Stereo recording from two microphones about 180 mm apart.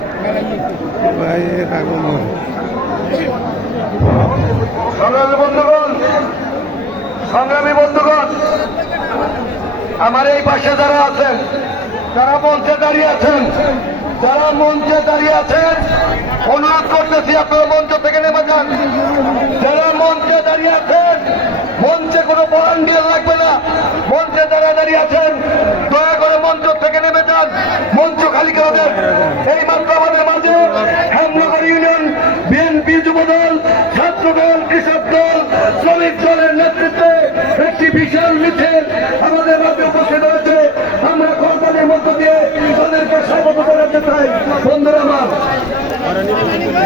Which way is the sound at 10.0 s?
5° left (ahead or behind).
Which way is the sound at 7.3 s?
10° left (ahead or behind).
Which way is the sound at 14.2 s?
30° left (ahead or behind).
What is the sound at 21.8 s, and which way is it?
A man's voice, 30° left (ahead or behind).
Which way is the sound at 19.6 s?
35° left (ahead or behind).